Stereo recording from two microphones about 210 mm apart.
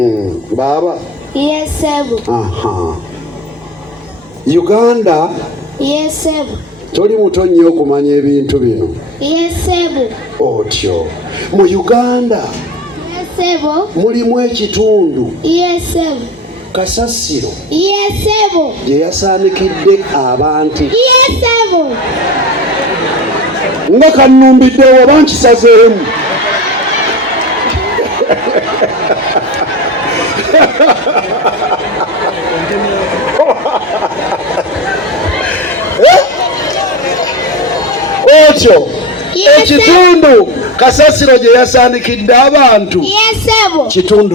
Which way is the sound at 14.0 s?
20° right (ahead or behind).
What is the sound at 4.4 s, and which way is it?
A woman's voice, 15° right (ahead or behind).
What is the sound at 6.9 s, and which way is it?
A man's voice, 25° right (ahead or behind).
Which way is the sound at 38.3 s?
35° left (ahead or behind).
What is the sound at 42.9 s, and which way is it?
A child's voice, 25° left (ahead or behind).